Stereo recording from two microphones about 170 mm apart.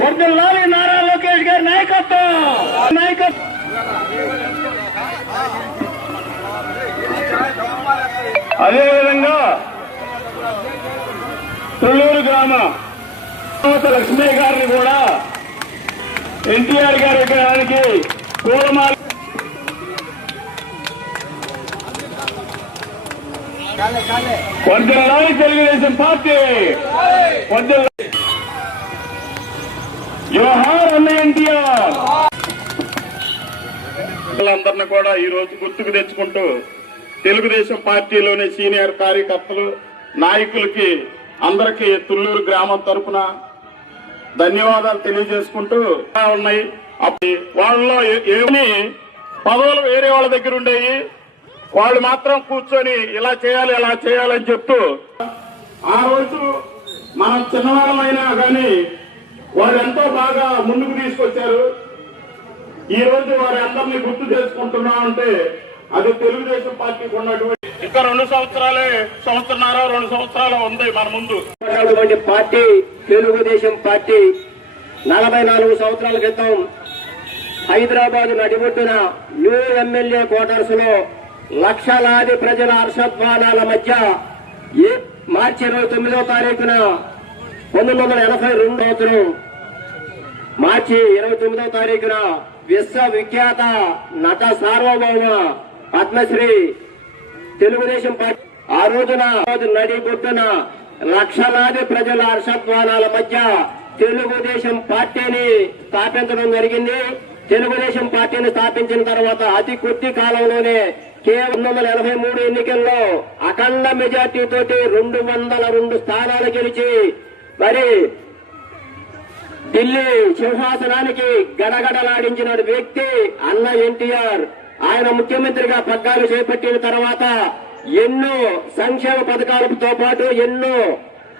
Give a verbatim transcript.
వర్ధిల్లాలి నారా లోకేష్ గారి నాయకత్వం నాయకత్వం అదేవిధంగా తుళ్ళూరు గ్రామ లక్ష్మీ గారిని కూడా ఎన్టీఆర్ గారి విగ్రహానికి పూలమాల వర్ధిల్లాలి తెలుగుదేశం పార్టీ వర్ధిల్లాలి జోహార్ అన్న ఎన్టీఆర్ అందరినీ కూడా ఈ రోజు గుర్తుకు తెచ్చుకుంటూ తెలుగుదేశం పార్టీలోని సీనియర్ కార్యకర్తలు నాయకులకి అందరికీ తుళ్ళూరు గ్రామం తరఫున ధన్యవాదాలు తెలియజేసుకుంటూ ఉన్నాయి. వాళ్ళలో ఏమని పదవులు వేరే వాళ్ళ దగ్గర ఉండేవి, వాళ్ళు మాత్రం కూర్చొని ఇలా చేయాలి ఇలా చేయాలని చెప్తూ ఆ రోజు మనం చిన్నవాళ్ళమైనా కానీ వాళ్ళు ఎంతో బాగా ముందుకు తీసుకొచ్చారు. ఈ రోజు వారి అందరినీ గుర్తు చేసుకుంటున్నామంటే అది తెలుగుదేశం పార్టీకి ఉన్నటువంటి ఇంకా రెండు సంవత్సరాలే సంవత్సరాల రెండు సంవత్సరాలు ఉంది మన ముందు ఉన్నటువంటి పార్టీ తెలుగుదేశం పార్టీ. నలభై నాలుగు సంవత్సరాల క్రితం హైదరాబాద్ నడిబొడ్డున న్యూ ఎమ్మెల్యే క్వార్టర్స్ లో లక్షలాది ప్రజల హర్షధ్వానాల మధ్య మార్చి ఇరవై తొమ్మిదో తారీఖున పంతొమ్మిది వందల ఎనభై రెండు సంవత్సరం మార్చి ఇరవై తొమ్మిదో తారీఖున విశ్వవిఖ్యాత నట సార్వభౌమ పద్మశ్రీ తెలుగుదేశం పార్టీ ఆ రోజున నడిబొడ్డున లక్షలాది ప్రజల హర్షధ్వానాల మధ్య తెలుగుదేశం పార్టీని స్థాపించడం జరిగింది. తెలుగుదేశం పార్టీని స్థాపించిన తర్వాత అతి కొద్ది కాలంలోనే కేవలం పంతొమ్మిది వందల ఎనభై మూడు ఎన్నికల్లో అఖండ మెజార్టీ తోటి రెండు వందల రెండు స్థానాలు గెలిచి మరి ఢిల్లీ సింహాసనానికి గడగడలాడించిన వ్యక్తి అన్న ఎన్టీఆర్. ఆయన ముఖ్యమంత్రిగా పగ్గాలు చేపట్టిన తర్వాత ఎన్నో సంక్షేమ పథకాలతో పాటు ఎన్నో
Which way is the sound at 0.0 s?
60° left (ahead or behind).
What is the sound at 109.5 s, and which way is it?
A man's voice, 70° left (ahead or behind).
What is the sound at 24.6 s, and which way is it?
A man's voice, 45° left (ahead or behind).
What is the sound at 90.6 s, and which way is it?
A man's voice, 75° left (ahead or behind).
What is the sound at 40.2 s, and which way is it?
A man's voice, 50° left (ahead or behind).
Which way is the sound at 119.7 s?
70° left (ahead or behind).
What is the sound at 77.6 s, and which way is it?
A man's voice, 65° left (ahead or behind).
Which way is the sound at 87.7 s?
65° left (ahead or behind).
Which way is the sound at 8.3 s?
Centre (ahead or behind).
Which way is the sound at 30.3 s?
45° left (ahead or behind).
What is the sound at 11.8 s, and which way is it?
A man's voice, 40° left (ahead or behind).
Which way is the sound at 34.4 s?
70° left (ahead or behind).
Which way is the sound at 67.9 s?
40° left (ahead or behind).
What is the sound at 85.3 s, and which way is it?
A man's voice, 70° left (ahead or behind).